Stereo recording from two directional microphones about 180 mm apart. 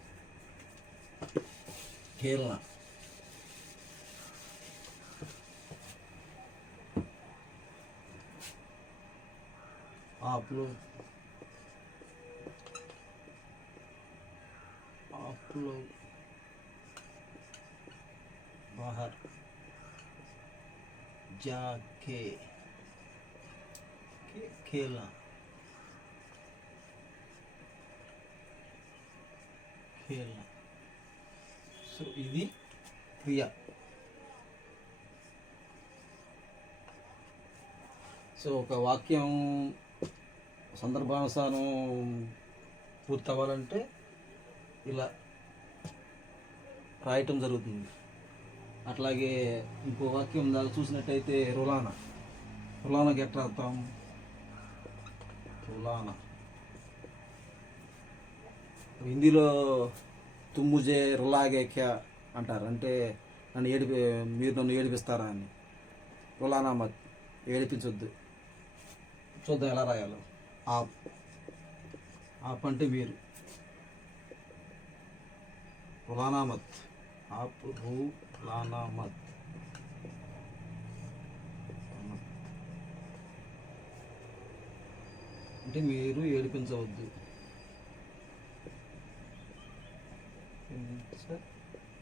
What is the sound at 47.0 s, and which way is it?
Speech, 5° right (ahead or behind).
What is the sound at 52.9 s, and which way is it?
Speech, 15° right (ahead or behind).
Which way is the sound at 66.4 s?
15° right (ahead or behind).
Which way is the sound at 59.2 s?
15° right (ahead or behind).